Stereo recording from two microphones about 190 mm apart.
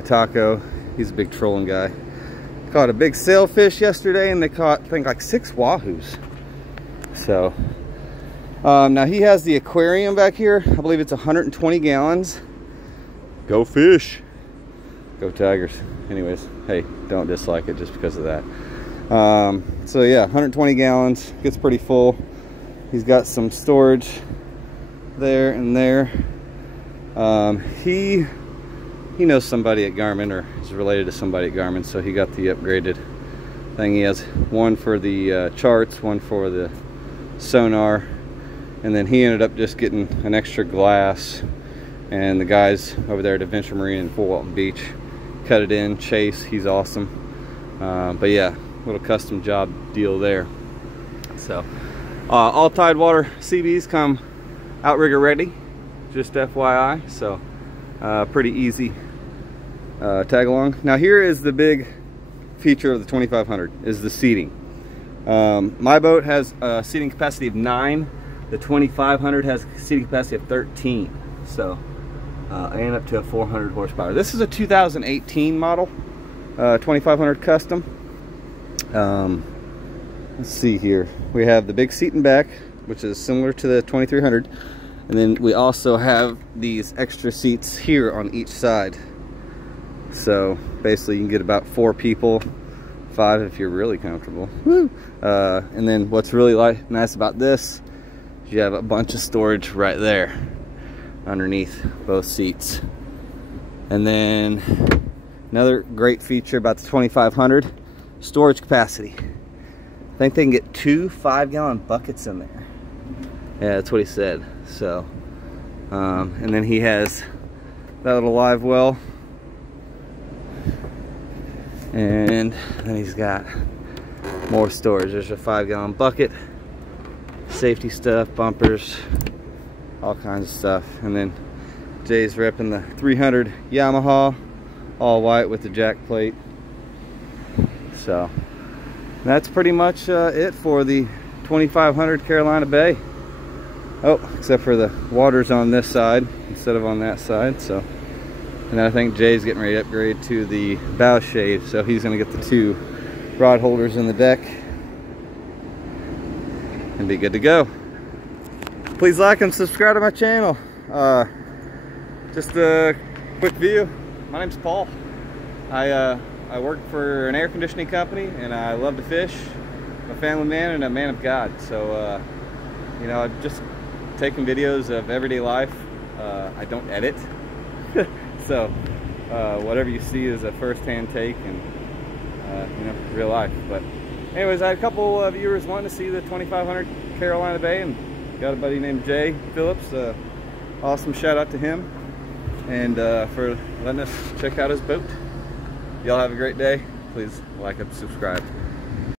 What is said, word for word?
Taco, he's a big trolling guy. Caught a big sailfish yesterday, and they caught, I think, like six wahoos. So, um, now he has the aquarium back here. I believe it's one hundred twenty gallons. Go fish. Go Tigers. Anyways, hey, don't dislike it just because of that. Um, so yeah, one hundred twenty gallons, gets pretty full. He's got some storage there and there. Um, he he knows somebody at Garmin, or is related to somebody at Garmin, so he got the upgraded thing. He has one for the uh, charts, one for the sonar, and then he ended up just getting an extra glass, and the guys over there at Adventure Marine in Fort Walton Beach cut it in. Chase, he's awesome. Uh, but yeah, little custom job deal there. So uh, all Tidewater C Bs come outrigger ready, just F Y I. So uh, pretty easy uh, tag along. Now here is the big feature of the twenty-five hundred, is the seating. Um, my boat has a seating capacity of nine. The twenty-five hundred has a seating capacity of thirteen. So uh, and up to a four hundred horsepower. This is a two thousand eighteen model, uh, twenty-five hundred custom. Um, let's see here. We have the big seat in back, which is similar to the twenty-three hundred. And then we also have these extra seats here on each side. So basically you can get about four people, five if you're really comfortable. Woo! Uh, and then what's really like, nice about this is you have a bunch of storage right there underneath both seats. And then another great feature about the twenty-five hundred, storage capacity. I think they can get two five gallon buckets in there. Yeah, that's what he said. So, um, and then he has that little live well, and then he's got more storage. There's a five gallon bucket, safety stuff, bumpers, all kinds of stuff. And then Jay's repping the three hundred Yamaha, all white with the jack plate. So that's pretty much uh, it for the twenty-five hundred Carolina Bay. Oh, except for the water's on this side instead of on that side. So, and then I think Jay's getting ready to upgrade to the bow shade, so he's going to get the two rod holders in the deck and be good to go. Please like and subscribe to my channel. Uh, just a quick view. My name's Paul. I uh, I work for an air conditioning company, and I love to fish. I'm a family man and a man of God. So, uh, you know, I've just taking videos of everyday life. Uh, I don't edit. So, uh, whatever you see is a first-hand take, and, uh, you know, real life. But anyways, I had a couple of viewers wanting to see the twenty-five hundred Carolina Bay, and got a buddy named Jay Phillips. Uh, awesome shout out to him, and uh, for letting us check out his boat. Y'all have a great day. Please like and subscribe.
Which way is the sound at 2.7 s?
5° left (ahead or behind).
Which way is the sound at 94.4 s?
25° left (ahead or behind).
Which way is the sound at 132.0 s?
5° right (ahead or behind).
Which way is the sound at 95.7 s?
25° left (ahead or behind).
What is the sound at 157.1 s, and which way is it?
Speech, centre (ahead or behind).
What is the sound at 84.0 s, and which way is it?
Speech, 20° left (ahead or behind).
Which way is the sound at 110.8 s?
5° right (ahead or behind).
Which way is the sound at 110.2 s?
20° left (ahead or behind).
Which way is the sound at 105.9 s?
20° left (ahead or behind).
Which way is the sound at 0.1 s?
15° left (ahead or behind).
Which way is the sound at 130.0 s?
20° left (ahead or behind).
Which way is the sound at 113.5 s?
Centre (ahead or behind).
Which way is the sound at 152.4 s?
20° left (ahead or behind).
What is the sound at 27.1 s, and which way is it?
Speech, 5° left (ahead or behind).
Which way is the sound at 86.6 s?
10° left (ahead or behind).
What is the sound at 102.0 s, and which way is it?
Speech, 20° left (ahead or behind).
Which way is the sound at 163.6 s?
Centre (ahead or behind).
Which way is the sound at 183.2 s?
10° left (ahead or behind).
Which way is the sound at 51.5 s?
5° right (ahead or behind).